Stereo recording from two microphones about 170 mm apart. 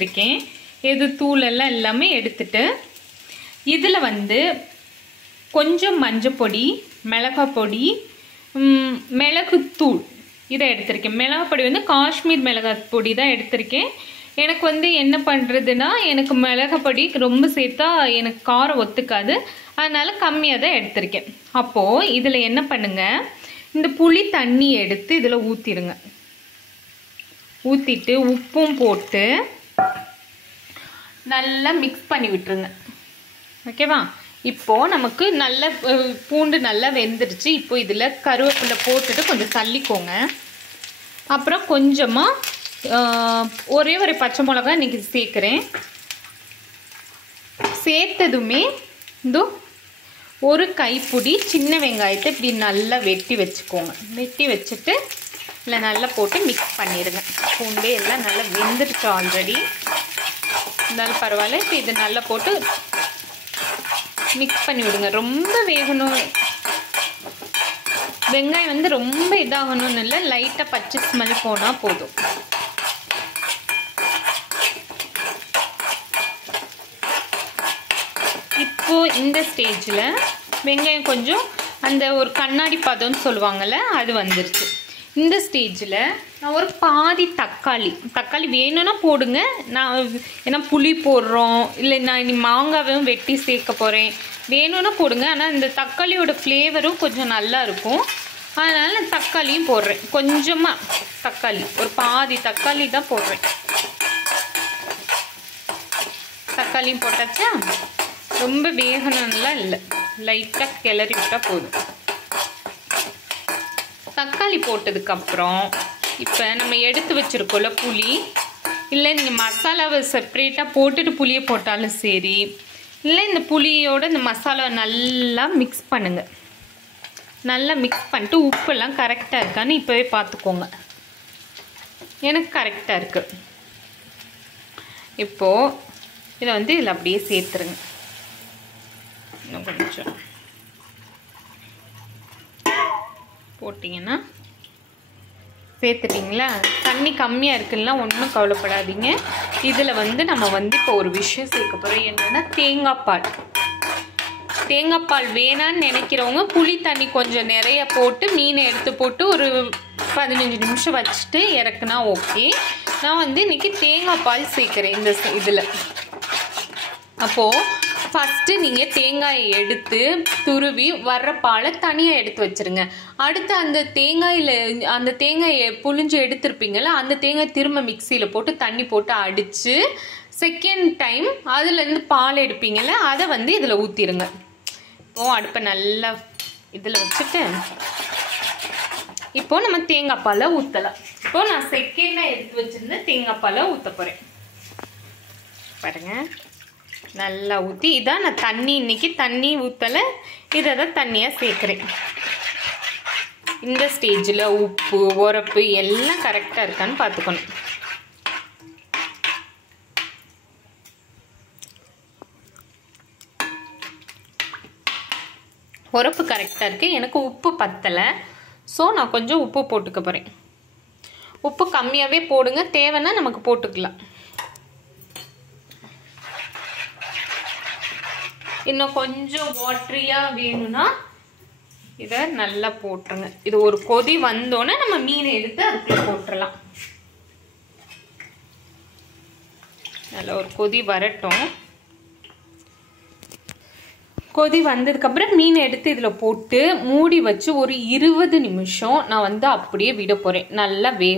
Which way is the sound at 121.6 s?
5° right (ahead or behind).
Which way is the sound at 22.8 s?
Centre (ahead or behind).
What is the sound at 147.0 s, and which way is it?
Frying, 5° right (ahead or behind).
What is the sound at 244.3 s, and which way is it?
A woman's voice, 10° left (ahead or behind).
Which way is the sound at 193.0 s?
30° left (ahead or behind).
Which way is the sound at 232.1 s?
Centre (ahead or behind).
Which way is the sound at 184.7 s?
20° right (ahead or behind).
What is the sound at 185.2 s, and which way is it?
Speech, 15° right (ahead or behind).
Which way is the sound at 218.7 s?
30° right (ahead or behind).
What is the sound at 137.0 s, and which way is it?
Frying, centre (ahead or behind).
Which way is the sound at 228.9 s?
5° left (ahead or behind).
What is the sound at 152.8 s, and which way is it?
Frying, 5° right (ahead or behind).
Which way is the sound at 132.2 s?
5° right (ahead or behind).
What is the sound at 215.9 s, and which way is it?
A woman's voice, centre (ahead or behind).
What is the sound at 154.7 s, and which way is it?
A woman's voice, 10° right (ahead or behind).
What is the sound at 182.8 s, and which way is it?
A woman's voice, 20° right (ahead or behind).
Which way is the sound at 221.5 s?
30° right (ahead or behind).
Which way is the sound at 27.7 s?
5° left (ahead or behind).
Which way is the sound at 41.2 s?
5° right (ahead or behind).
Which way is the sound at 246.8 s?
10° right (ahead or behind).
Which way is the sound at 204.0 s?
15° right (ahead or behind).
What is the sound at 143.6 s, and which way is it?
Frying, 5° right (ahead or behind).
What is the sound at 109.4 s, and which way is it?
Speech, 10° right (ahead or behind).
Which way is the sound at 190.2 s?
25° left (ahead or behind).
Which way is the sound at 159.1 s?
20° right (ahead or behind).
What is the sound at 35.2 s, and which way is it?
A woman's voice, 5° left (ahead or behind).